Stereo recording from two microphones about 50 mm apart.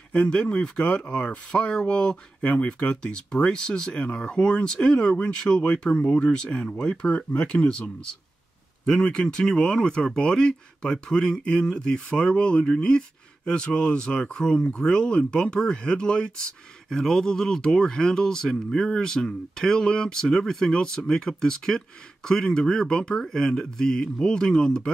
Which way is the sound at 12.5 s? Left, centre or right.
Left.